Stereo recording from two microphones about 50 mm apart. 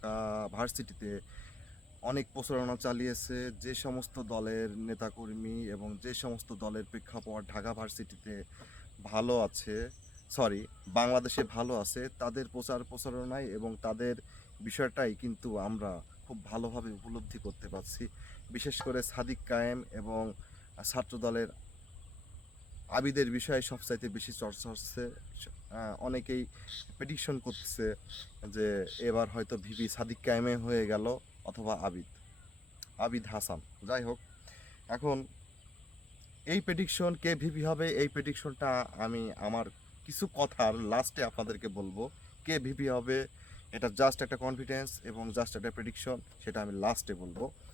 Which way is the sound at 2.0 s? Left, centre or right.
Left.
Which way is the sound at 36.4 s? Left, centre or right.
Left.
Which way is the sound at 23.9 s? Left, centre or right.
Left.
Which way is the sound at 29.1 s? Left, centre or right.
Left.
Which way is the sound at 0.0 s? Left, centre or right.
Left.